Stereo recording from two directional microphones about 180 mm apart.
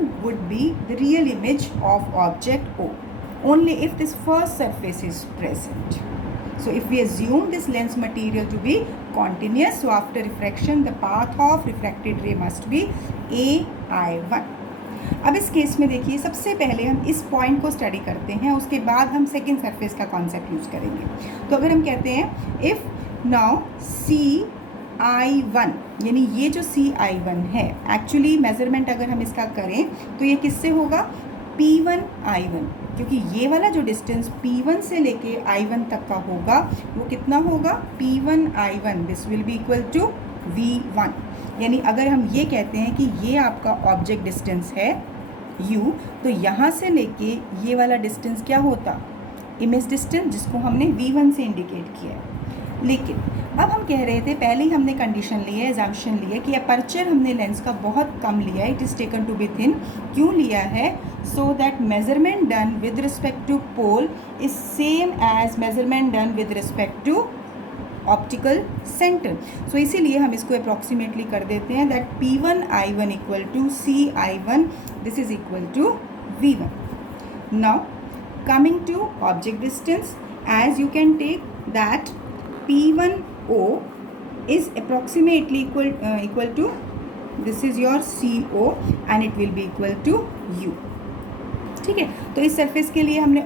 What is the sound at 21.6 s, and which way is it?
A woman's voice, 45° right (ahead or behind).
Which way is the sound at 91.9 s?
45° right (ahead or behind).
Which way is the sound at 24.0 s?
50° right (ahead or behind).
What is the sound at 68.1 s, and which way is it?
A woman's voice, 45° right (ahead or behind).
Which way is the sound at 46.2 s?
50° right (ahead or behind).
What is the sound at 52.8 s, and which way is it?
A woman's voice, 45° right (ahead or behind).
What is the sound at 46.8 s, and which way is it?
A woman's voice, 50° right (ahead or behind).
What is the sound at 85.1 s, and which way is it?
A woman's voice, 45° right (ahead or behind).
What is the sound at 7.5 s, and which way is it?
A woman's voice, 50° right (ahead or behind).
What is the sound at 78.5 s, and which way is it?
A woman's voice, 45° right (ahead or behind).